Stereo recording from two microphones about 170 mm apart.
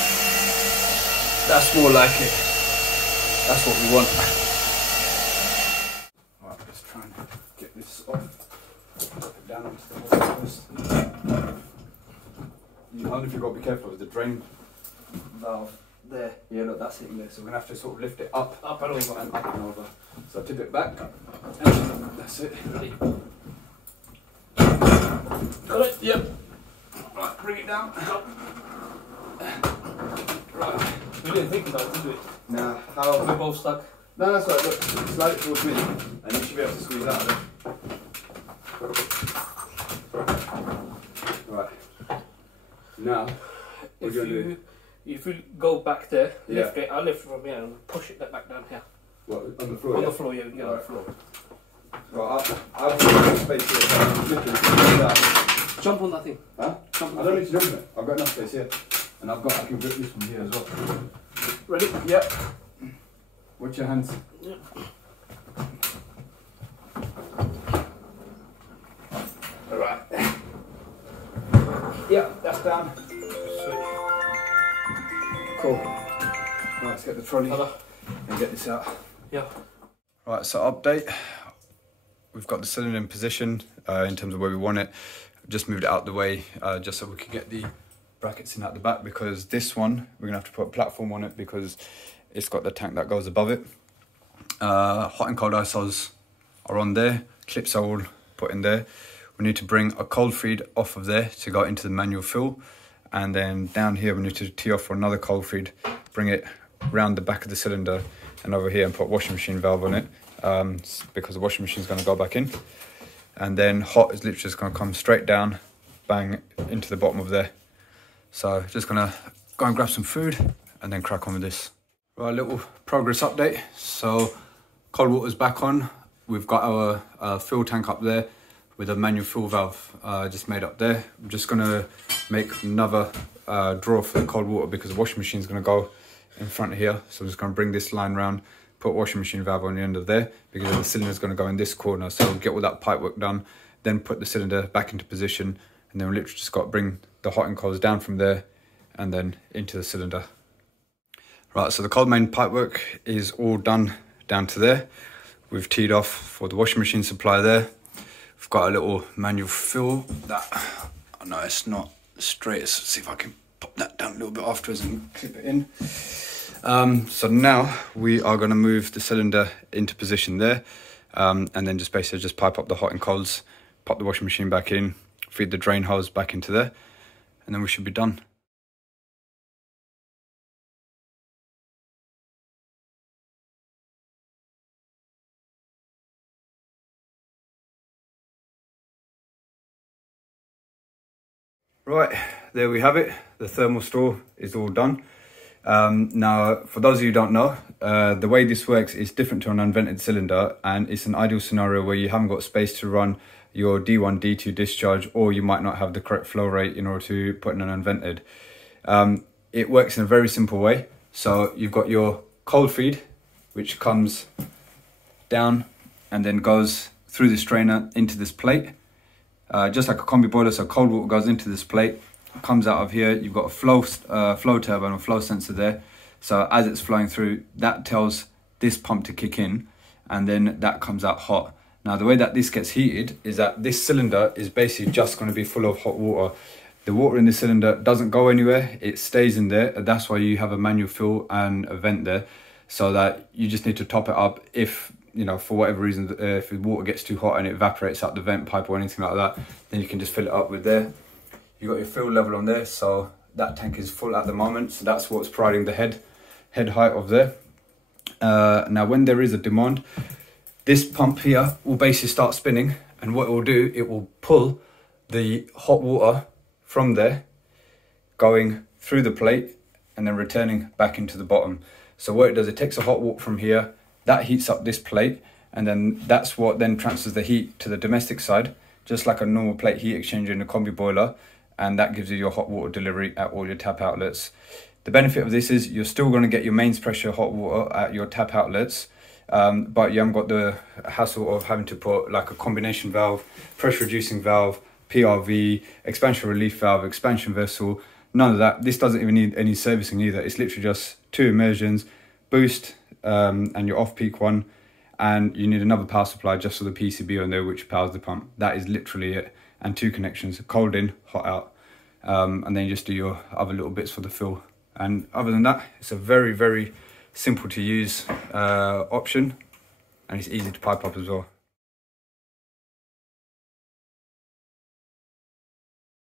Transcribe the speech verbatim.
That's more like it. That's what we want. Right, let's try and get this off. Put it down onto the wall first. You know, if you've got to be careful with the drain valve there. Yeah, look, that's hitting there. So we're going to have to sort of lift it up, up and over, and up and over. So tip it back. And that's it. Ready? Got it? Yep. Right, bring it down. Right. We didn't think about it, did we? Nah. How? We're both stuck. No, that's right. Look, slide it towards me, and you should be able to squeeze out of it. Right. Now, if you do? if you go back there, yeah. lift it. I'll lift it from here and push it back down here. What, on the floor? On yeah? the floor, yeah. yeah right. On the floor. Right. I'll I'll space here. So jump on that thing. Huh? Jump on I don't need to jump on it. I've got enough space here. And I've got, I can grip this from here as well. Ready? Yep. Watch your hands. Yep. Alright. Yep, that's down. Sweet. Cool. Right, let's get the trolley Hello. and get this out. Yeah. Right, so update. We've got the cylinder in position uh, in terms of where we want it. Just moved it out the way uh, just so we can get the brackets in at the back, because this one we're gonna have to put a platform on it because it's got the tank that goes above it. Uh, hot and cold I S Os are on there, clips are all put in there. We need to bring a cold feed off of there to go into the manual fill, and then down here we need to tee off for another cold feed, bring it round the back of the cylinder and over here and put a washing machine valve on it, um, because the washing machine is going to go back in, and then hot is literally just going to come straight down, bang into the bottom of there. So just gonna go and grab some food and then crack on with this. Right, little progress update. So cold water's back on. We've got our uh, fuel tank up there with a manual fuel valve uh, just made up there. I'm just gonna make another uh, drawer for the cold water because the washing machine's gonna go in front of here. So I'm just gonna bring this line round, put a washing machine valve on the end of there because the cylinder's gonna go in this corner. So we'll get all that pipe work done, then put the cylinder back into position, and then we literally just got to bring the hot and colds down from there and then into the cylinder. Right, so the cold main pipework is all done down to there. We've teed off for the washing machine supply there. We've got a little manual fill that, I know it's not straight, let's see if I can pop that down a little bit afterwards and clip it in. Um, so now we are going to move the cylinder into position there, um, and then just basically just pipe up the hot and colds, pop the washing machine back in, feed the drain hose back into there, and then we should be done. Right, there we have it. The thermal straw is all done. Um, now, for those of you who don't know, uh, the way this works is different to an unvented cylinder, and it's an ideal scenario where you haven't got space to run your D one, D two discharge, or you might not have the correct flow rate in order to put in an unvented. Um, it works in a very simple way. So you've got your cold feed, which comes down and then goes through the strainer into this plate. Uh, just like a combi boiler, so cold water goes into this plate, comes out of here. You've got a flow uh, flow turbine or flow sensor there. So as it's flowing through, that tells this pump to kick in, and then that comes out hot. Now the way that this gets heated is that this cylinder is basically just going to be full of hot water. The water in the cylinder doesn't go anywhere, it stays in there. That's why you have a manual fill and a vent there, so that you just need to top it up if, you know, for whatever reason, uh, if the water gets too hot and it evaporates out the vent pipe or anything like that, then you can just fill it up with there. You've got your fill level on there, so that tank is full at the moment. So that's what's providing the head, head height of there. Uh, now, when there is a demand, this pump here will basically start spinning, and what it will do, it will pull the hot water from there, going through the plate and then returning back into the bottom. So what it does, it takes the hot water from here, that heats up this plate, and then that's what then transfers the heat to the domestic side, just like a normal plate heat exchanger in a combi boiler, and that gives you your hot water delivery at all your tap outlets. The benefit of this is you're still going to get your mains pressure hot water at your tap outlets, um, but you haven't got the hassle of having to put like a combination valve, pressure reducing valve, P R V, expansion relief valve, expansion vessel, none of that. This doesn't even need any servicing either. It's literally just two immersions, boost, um, and your off-peak one, and you need another power supply just for the P C B on there which powers the pump. That is literally it, and two connections, cold in, hot out, um, and then you just do your other little bits for the fill. And other than that, it's a very, very simple to use uh, option, and it's easy to pipe up as well.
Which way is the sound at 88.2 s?
15° left (ahead or behind).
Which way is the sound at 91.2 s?
10° right (ahead or behind).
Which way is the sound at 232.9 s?
Centre (ahead or behind).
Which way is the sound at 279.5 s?
Centre (ahead or behind).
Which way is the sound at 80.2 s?
Centre (ahead or behind).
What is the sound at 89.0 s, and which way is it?
Speech, centre (ahead or behind).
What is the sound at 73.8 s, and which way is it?
Music, 15° right (ahead or behind).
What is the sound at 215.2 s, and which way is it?
Speech, centre (ahead or behind).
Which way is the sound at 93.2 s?
5° left (ahead or behind).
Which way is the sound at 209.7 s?
5° left (ahead or behind).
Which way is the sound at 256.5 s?
Centre (ahead or behind).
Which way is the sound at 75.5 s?
40° right (ahead or behind).